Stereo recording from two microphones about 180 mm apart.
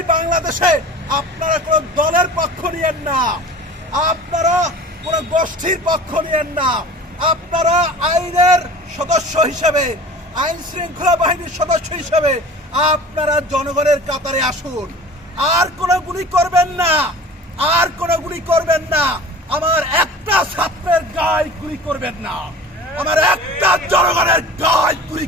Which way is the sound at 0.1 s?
50° right (ahead or behind).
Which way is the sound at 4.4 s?
40° right (ahead or behind).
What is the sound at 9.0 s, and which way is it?
A man's voice, 40° right (ahead or behind).